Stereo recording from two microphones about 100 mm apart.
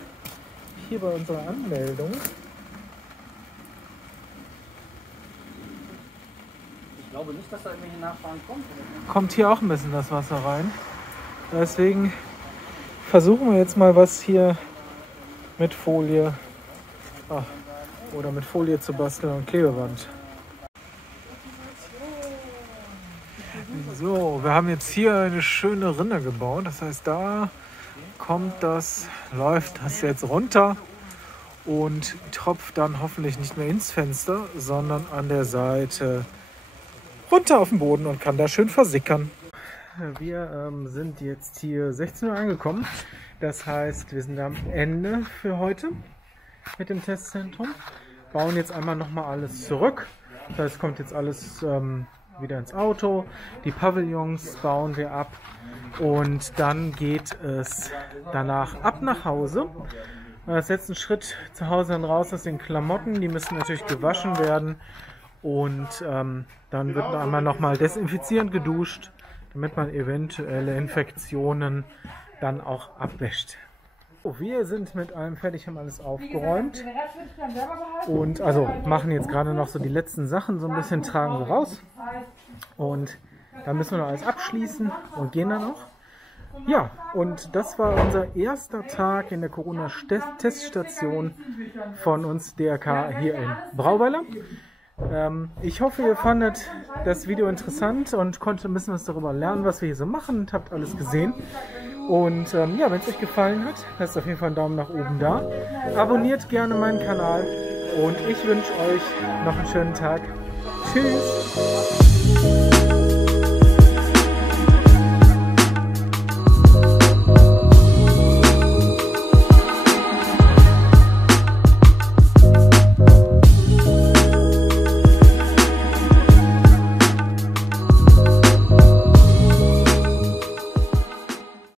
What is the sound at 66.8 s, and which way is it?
A woman's voice, 15° left (ahead or behind).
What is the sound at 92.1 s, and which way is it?
Speech, 5° right (ahead or behind).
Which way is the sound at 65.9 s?
Centre (ahead or behind).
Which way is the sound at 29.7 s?
5° left (ahead or behind).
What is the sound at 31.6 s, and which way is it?
Speech, 10° right (ahead or behind).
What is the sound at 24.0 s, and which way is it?
Speech, 10° right (ahead or behind).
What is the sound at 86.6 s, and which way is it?
Speech, 5° right (ahead or behind).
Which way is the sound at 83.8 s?
5° right (ahead or behind).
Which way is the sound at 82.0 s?
25° left (ahead or behind).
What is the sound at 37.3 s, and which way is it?
Speech, 5° right (ahead or behind).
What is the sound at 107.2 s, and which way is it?
Speech, 15° left (ahead or behind).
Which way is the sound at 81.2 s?
10° left (ahead or behind).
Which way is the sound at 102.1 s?
20° right (ahead or behind).